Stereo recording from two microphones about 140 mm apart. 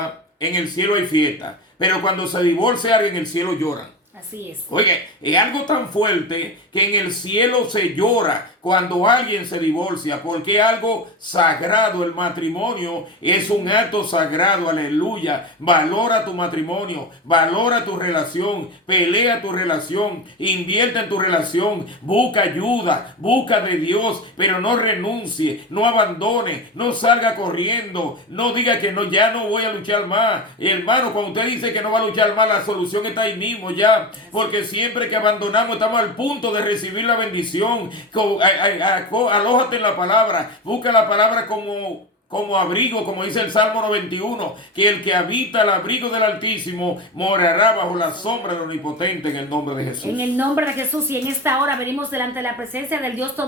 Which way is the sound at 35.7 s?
30° left (ahead or behind).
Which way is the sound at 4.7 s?
30° left (ahead or behind).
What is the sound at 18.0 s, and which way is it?
Speech, 35° left (ahead or behind).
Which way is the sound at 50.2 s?
10° right (ahead or behind).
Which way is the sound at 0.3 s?
30° left (ahead or behind).